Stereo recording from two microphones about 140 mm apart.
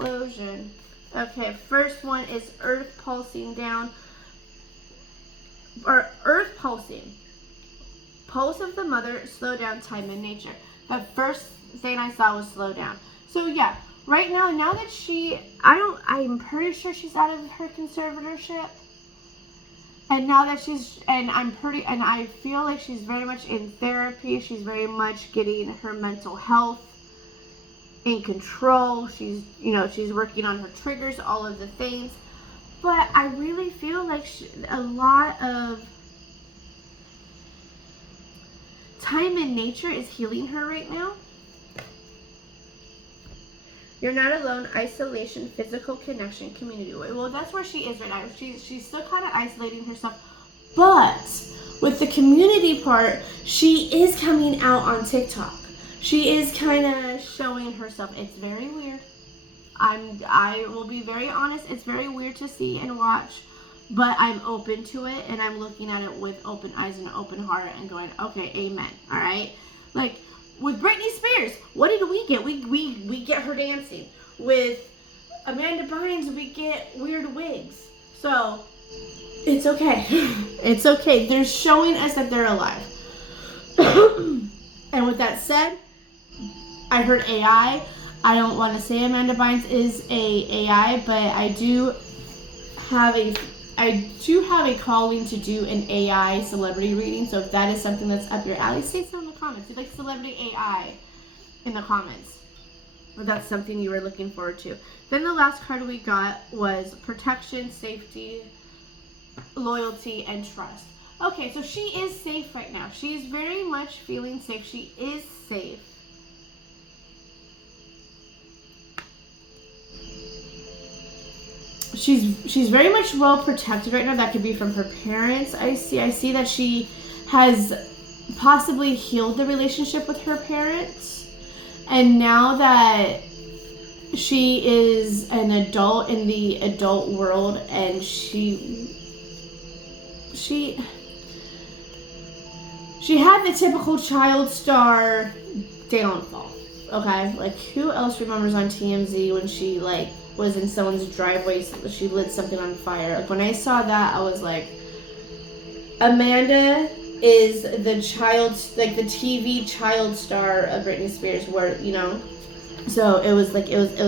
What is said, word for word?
explosion. Okay, first one is earth pulsing down, or earth pulsing. Pulse of the mother, slow down time in nature. But first thing I saw was slow down. So yeah, right now, now that she, I don't, I'm pretty sure she's out of her conservatorship. And now that she's, and I'm pretty, and I feel like she's very much in therapy. She's very much getting her mental health in control. She's, you know, she's working on her triggers, all of the things. But I really feel like she, a lot of time in nature is healing her right now. You're not alone. Isolation, physical connection, community. Well, that's where she is right now. She's, she's still kind of isolating herself. But with the community part, she is coming out on TikTok. She is kind of showing herself. It's very weird. I'm, I will be very honest. It's very weird to see and watch. But I'm open to it. And I'm looking at it with open eyes and an open heart. And going, okay, amen. All right? Like, with Britney Spears, what did we get? We we we get her dancing. With Amanda Bynes, we get weird wigs. So it's okay. It's okay. They're showing us that they're alive. And with that said, I heard A I. I don't want to say Amanda Bynes is a AI, but I do have a I do have a calling to do an A I celebrity reading. So if that is something that's up your alley, say so in the comments. You'd like celebrity A I in the comments. Or that's something you were looking forward to. Then the last card we got was protection, safety, loyalty, and trust. Okay, so she is safe right now. She is very much feeling safe. She is safe. She's she's very much well protected right now. That could be from her parents. I see. I see that she has possibly healed the relationship with her parents. And now that she is an adult in the adult world and she she she had the typical child star downfall. Okay? Like, who else remembers on T M Z when she like was in someone's driveway, she lit something on fire? Like, when I saw that, I was like, Amanda is the child, like the T V child star of Britney Spears, where, you know, so it was like, it was, it was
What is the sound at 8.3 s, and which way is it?
A woman's voice, 30° left (ahead or behind).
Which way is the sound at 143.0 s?
40° left (ahead or behind).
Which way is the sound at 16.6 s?
30° left (ahead or behind).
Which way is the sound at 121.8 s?
35° left (ahead or behind).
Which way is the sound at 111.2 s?
40° left (ahead or behind).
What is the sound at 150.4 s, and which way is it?
A woman's voice, 30° left (ahead or behind).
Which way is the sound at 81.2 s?
40° left (ahead or behind).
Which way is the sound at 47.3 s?
40° left (ahead or behind).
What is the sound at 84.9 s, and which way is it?
A woman's voice, 35° left (ahead or behind).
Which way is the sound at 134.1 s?
40° left (ahead or behind).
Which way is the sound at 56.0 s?
35° left (ahead or behind).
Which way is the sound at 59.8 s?
35° left (ahead or behind).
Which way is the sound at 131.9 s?
40° left (ahead or behind).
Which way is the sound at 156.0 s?
35° left (ahead or behind).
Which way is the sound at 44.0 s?
25° left (ahead or behind).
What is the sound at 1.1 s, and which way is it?
Speech, 30° left (ahead or behind).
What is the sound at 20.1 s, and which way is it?
A woman's voice, 30° left (ahead or behind).